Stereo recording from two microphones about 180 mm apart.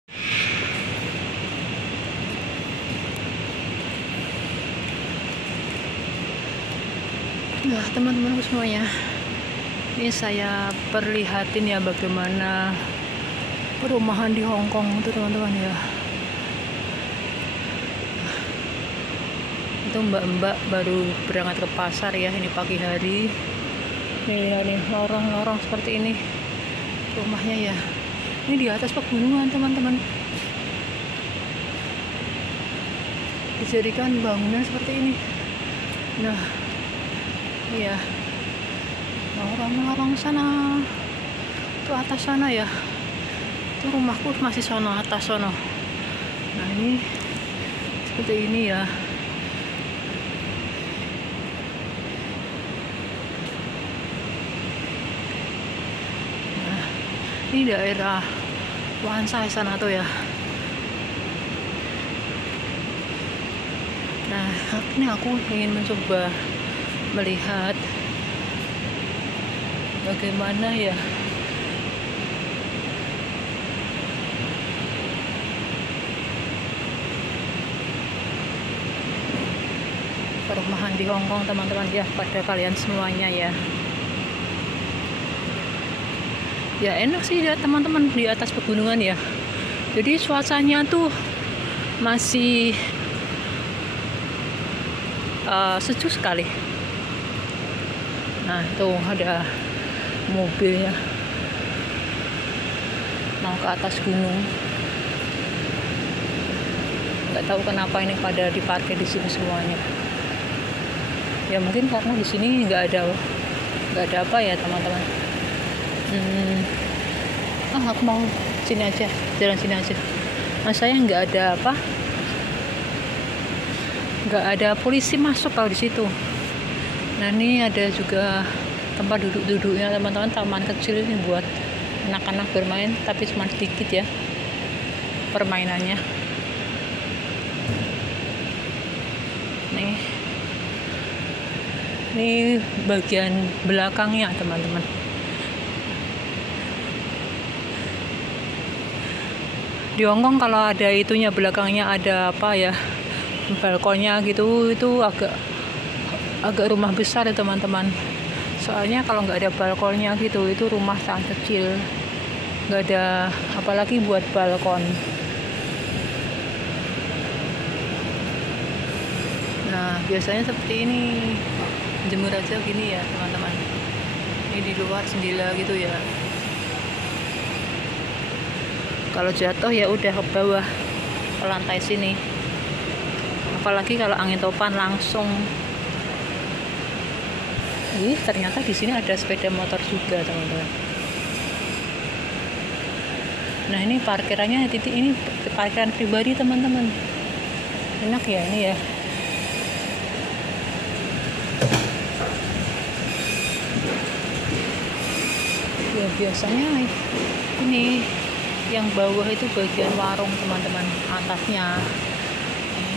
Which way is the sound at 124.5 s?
Centre (ahead or behind).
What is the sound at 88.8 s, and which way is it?
Speech, centre (ahead or behind).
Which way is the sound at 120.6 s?
20° left (ahead or behind).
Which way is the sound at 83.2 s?
15° left (ahead or behind).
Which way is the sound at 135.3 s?
10° left (ahead or behind).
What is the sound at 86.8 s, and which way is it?
Speech, 5° left (ahead or behind).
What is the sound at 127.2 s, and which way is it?
Speech, centre (ahead or behind).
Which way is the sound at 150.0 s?
10° right (ahead or behind).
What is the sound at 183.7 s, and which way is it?
Speech, centre (ahead or behind).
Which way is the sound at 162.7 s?
5° left (ahead or behind).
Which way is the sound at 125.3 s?
10° left (ahead or behind).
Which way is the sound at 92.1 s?
5° right (ahead or behind).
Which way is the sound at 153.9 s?
5° right (ahead or behind).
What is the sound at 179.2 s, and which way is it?
Speech, 10° left (ahead or behind).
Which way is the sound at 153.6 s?
25° right (ahead or behind).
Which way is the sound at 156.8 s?
10° right (ahead or behind).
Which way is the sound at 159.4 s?
5° left (ahead or behind).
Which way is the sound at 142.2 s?
5° right (ahead or behind).